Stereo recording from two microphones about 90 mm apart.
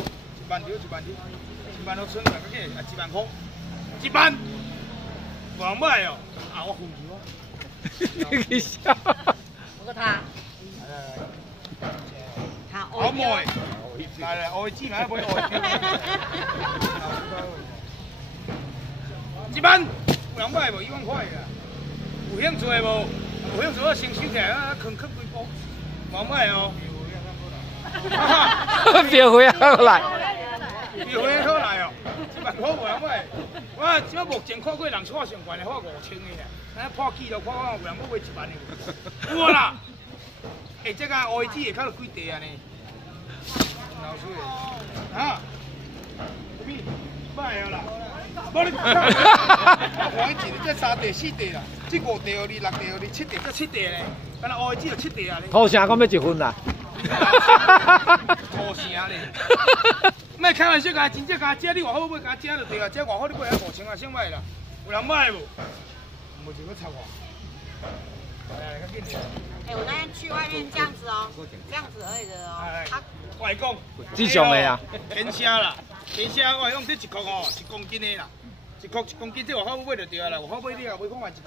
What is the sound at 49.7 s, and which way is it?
Speech, 10° right (ahead or behind).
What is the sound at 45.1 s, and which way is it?
Speech, 20° right (ahead or behind).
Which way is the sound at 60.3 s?
10° right (ahead or behind).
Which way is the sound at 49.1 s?
10° left (ahead or behind).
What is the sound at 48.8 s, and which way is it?
Speech, 15° right (ahead or behind).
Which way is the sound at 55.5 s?
15° left (ahead or behind).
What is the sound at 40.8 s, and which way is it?
Speech, 15° right (ahead or behind).